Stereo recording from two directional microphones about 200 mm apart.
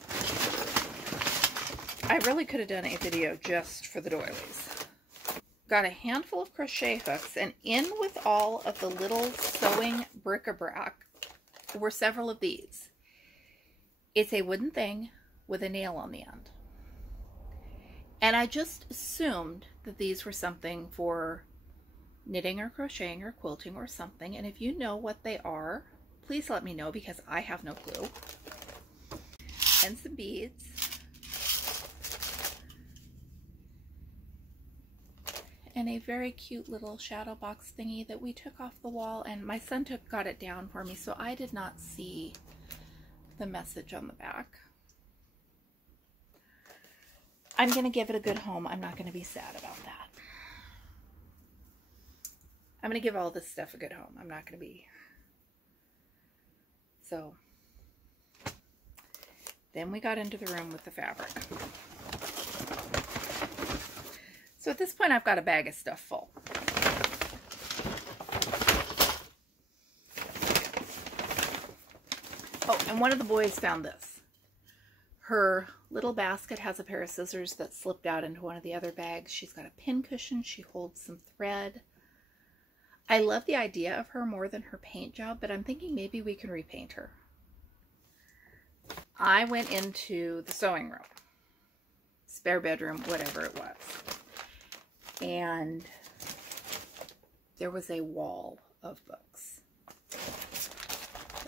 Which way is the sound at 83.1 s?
Centre (ahead or behind).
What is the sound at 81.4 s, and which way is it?
A woman's voice, 5° right (ahead or behind).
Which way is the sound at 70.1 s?
40° right (ahead or behind).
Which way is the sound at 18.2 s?
Centre (ahead or behind).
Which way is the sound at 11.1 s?
15° left (ahead or behind).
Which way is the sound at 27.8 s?
15° left (ahead or behind).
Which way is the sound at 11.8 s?
Centre (ahead or behind).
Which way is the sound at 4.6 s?
15° left (ahead or behind).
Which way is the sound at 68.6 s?
20° left (ahead or behind).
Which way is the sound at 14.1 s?
Centre (ahead or behind).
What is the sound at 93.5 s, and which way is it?
Crumpling, 5° right (ahead or behind).